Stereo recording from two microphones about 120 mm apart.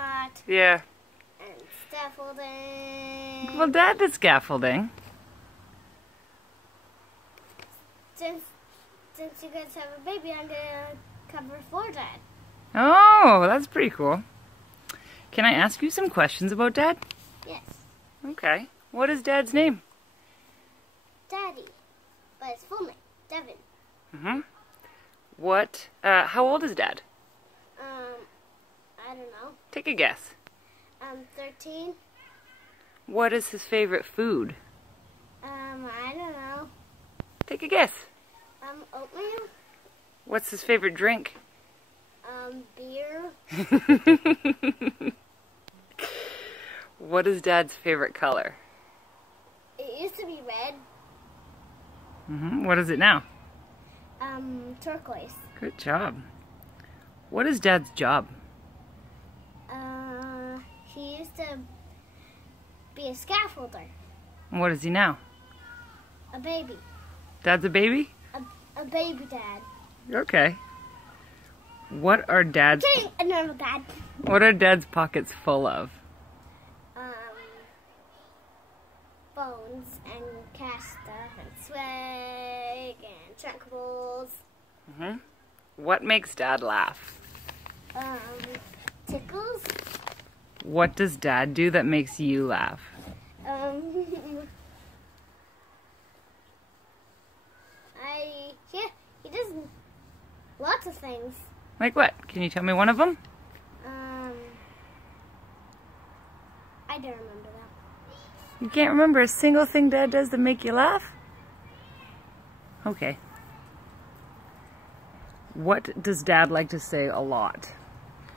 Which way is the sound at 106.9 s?
20° right (ahead or behind).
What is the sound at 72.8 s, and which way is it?
A child's voice, 25° right (ahead or behind).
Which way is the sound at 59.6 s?
15° right (ahead or behind).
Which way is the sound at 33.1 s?
Centre (ahead or behind).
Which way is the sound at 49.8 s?
25° right (ahead or behind).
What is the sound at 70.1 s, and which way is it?
Speech, centre (ahead or behind).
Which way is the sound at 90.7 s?
Centre (ahead or behind).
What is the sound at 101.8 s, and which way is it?
Speech, 5° right (ahead or behind).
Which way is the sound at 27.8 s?
20° right (ahead or behind).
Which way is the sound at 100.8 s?
20° right (ahead or behind).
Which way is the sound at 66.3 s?
20° right (ahead or behind).